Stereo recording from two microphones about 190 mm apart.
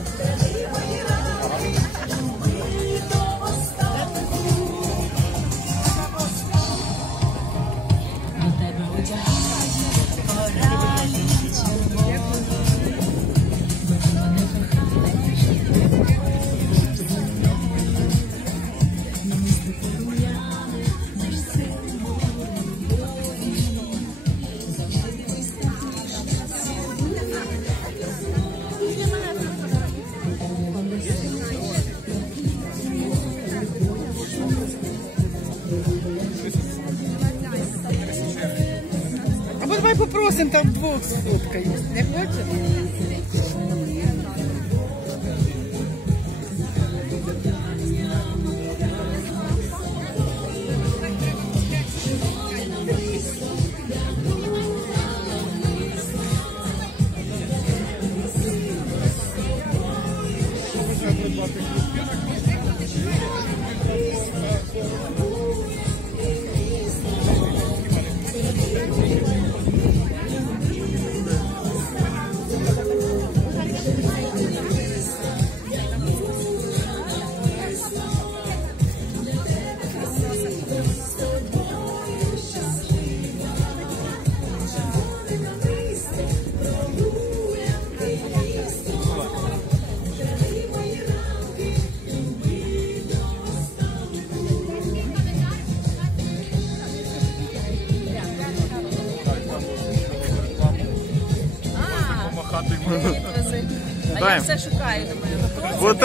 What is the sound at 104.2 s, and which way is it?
Music, 5° left (ahead or behind).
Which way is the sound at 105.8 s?
10° left (ahead or behind).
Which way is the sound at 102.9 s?
5° left (ahead or behind).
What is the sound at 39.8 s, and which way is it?
Music, 35° left (ahead or behind).